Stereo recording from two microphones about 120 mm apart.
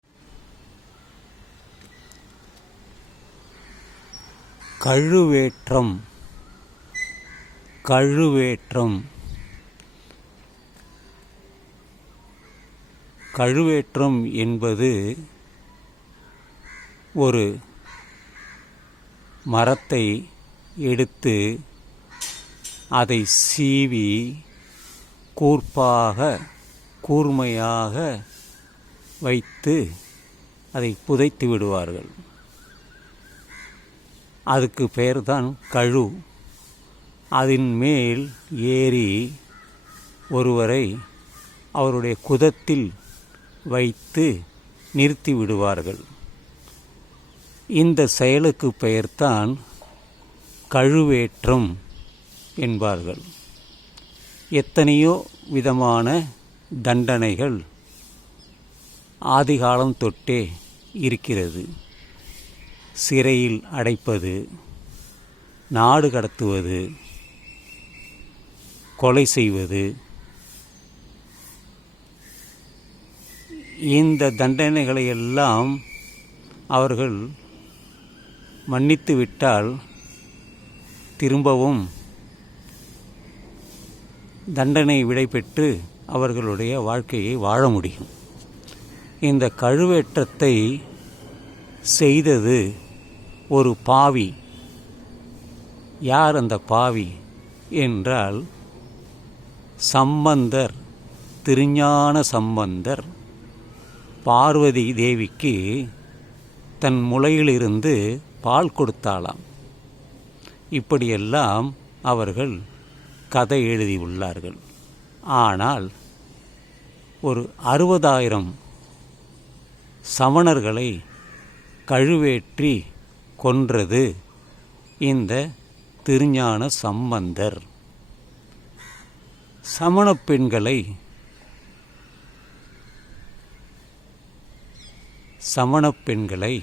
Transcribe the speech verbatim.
கழுவேற்றம் கழுவேற்றம் கழுவேற்றம் என்பது ஒரு மரத்தை எடுத்து அதை சீவி கூர்ப்பாக கூர்மையாக வைத்து அதை புதைத்து விடுவார்கள். அதுக்கு பெயர்தான் கழு. அதன் மேல் ஏறி ஒருவரை அவருடைய குதத்தில் வைத்து நிறுத்தி விடுவார்கள். இந்த செயலுக்கு பெயர்தான் கழுவேற்றம் என்பார்கள். எத்தனையோ விதமான தண்டனைகள் ஆதிகாலம் தொட்டே இருக்கிறது. சிறையில் அடைப்பது, நாடு கடத்துவது, கொலை செய்வது, இந்த தண்டனைகளை எல்லாம் அவர்கள் மன்னித்து விட்டால் திரும்பவும் தண்டனை விடைபெற்று அவர்களுடைய வாழ்க்கையை வாழ முடியும். இந்த கழுவேற்றத்தை செய்தது ஒரு பாவி. யார் அந்த பாவி என்றால் சம்பந்தர், திருஞான சம்பந்தர் பார்வதி தேவிக்கு தன் முலையிலிருந்து பால் கொடுத்தாளாம். இப்படியெல்லாம் அவர்கள் கதை எழுதியுள்ளார்கள். ஆனால் ஒரு அறுபதாயிரம் சமணர்களை கழுவேற்றி கொன்றது இந்த திருஞான சம்பந்தர். சமண பெண்களை சமண பெண்களை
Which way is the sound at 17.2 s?
15° left (ahead or behind).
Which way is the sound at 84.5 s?
15° left (ahead or behind).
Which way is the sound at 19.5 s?
15° left (ahead or behind).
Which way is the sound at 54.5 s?
15° left (ahead or behind).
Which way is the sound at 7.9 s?
20° left (ahead or behind).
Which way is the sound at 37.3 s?
15° left (ahead or behind).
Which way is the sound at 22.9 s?
15° left (ahead or behind).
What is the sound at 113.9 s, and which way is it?
Speech, 10° left (ahead or behind).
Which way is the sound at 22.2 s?
Centre (ahead or behind).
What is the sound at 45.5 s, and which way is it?
Speech, 15° left (ahead or behind).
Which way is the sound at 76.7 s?
10° left (ahead or behind).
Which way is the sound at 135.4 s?
5° left (ahead or behind).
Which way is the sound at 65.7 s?
10° left (ahead or behind).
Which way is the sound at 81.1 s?
10° left (ahead or behind).